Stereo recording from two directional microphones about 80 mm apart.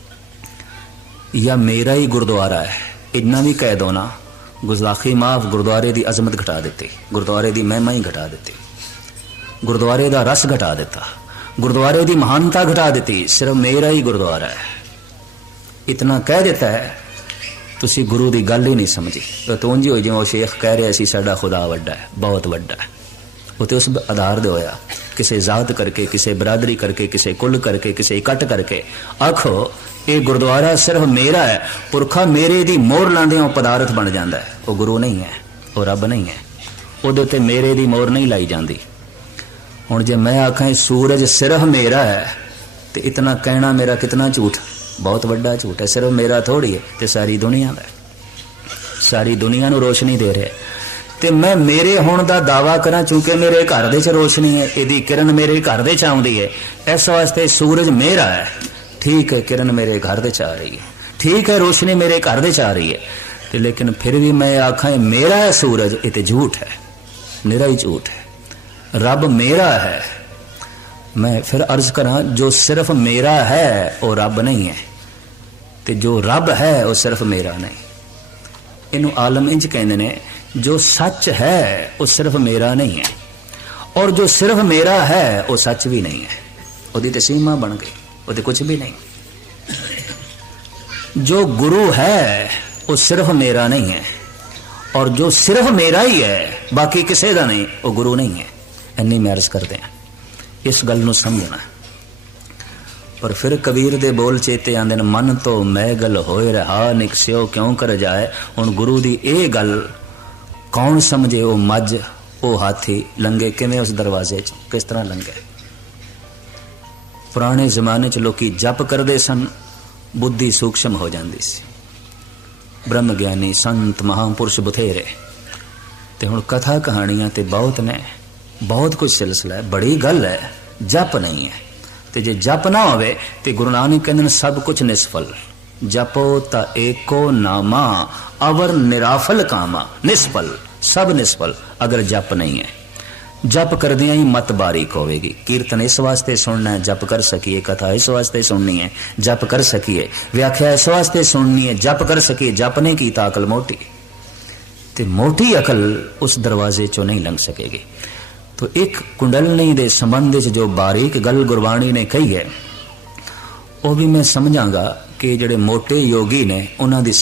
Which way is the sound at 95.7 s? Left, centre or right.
Left.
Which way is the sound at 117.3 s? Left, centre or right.
Left.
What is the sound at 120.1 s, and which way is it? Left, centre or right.
Speech, left.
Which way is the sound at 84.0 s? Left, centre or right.
Left.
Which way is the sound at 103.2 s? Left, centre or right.
Left.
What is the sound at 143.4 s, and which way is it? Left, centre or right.
A man's voice, left.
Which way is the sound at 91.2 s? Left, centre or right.
Left.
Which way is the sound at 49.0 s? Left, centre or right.
Left.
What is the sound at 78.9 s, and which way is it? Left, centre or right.
A man's voice, left.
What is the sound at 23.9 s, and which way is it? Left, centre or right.
Speech, left.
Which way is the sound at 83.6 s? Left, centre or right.
Left.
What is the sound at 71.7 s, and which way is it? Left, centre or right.
A man's voice, left.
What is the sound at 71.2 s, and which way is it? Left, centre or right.
Speech, left.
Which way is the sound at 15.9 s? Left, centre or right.
Left.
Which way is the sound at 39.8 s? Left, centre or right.
Left.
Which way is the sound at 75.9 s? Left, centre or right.
Left.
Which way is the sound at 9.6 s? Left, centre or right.
Left.